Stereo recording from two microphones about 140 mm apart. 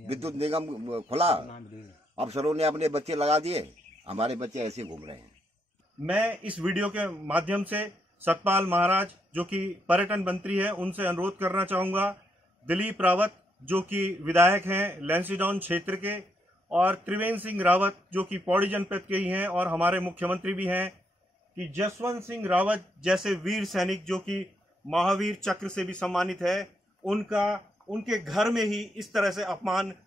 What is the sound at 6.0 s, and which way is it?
A man's voice, 10° right (ahead or behind).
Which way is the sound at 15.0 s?
15° right (ahead or behind).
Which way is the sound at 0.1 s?
45° right (ahead or behind).